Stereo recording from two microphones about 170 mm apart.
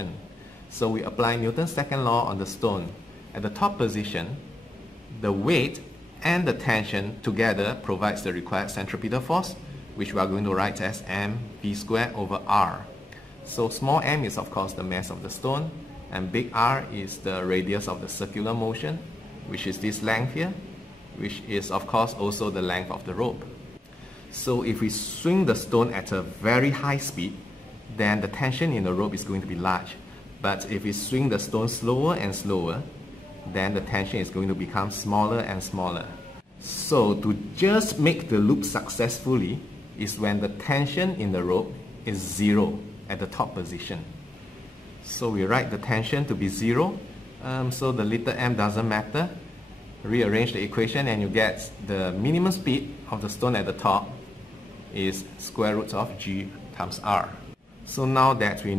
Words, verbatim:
So we apply Newton's second law on the stone. At the top position, the weight and the tension together provides the required centripetal force, which we are going to write as m v squared over r. So small m is of course the mass of the stone, and big R is the radius of the circular motion, which is this length here, which is of course also the length of the rope. So if we swing the stone at a very high speed, then the tension in the rope is going to be large. But if we swing the stone slower and slower, then the tension is going to become smaller and smaller. So to just make the loop successfully is when the tension in the rope is zero at the top position. So we write the tension to be zero, um, so the little m doesn't matter. Rearrange the equation and you get the minimum speed of the stone at the top is square root of g times r. So now that we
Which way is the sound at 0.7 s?
15° left (ahead or behind).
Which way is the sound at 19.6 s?
5° left (ahead or behind).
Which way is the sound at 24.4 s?
5° left (ahead or behind).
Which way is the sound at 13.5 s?
10° left (ahead or behind).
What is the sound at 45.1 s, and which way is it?
A man's voice, 5° left (ahead or behind).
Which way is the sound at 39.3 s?
15° left (ahead or behind).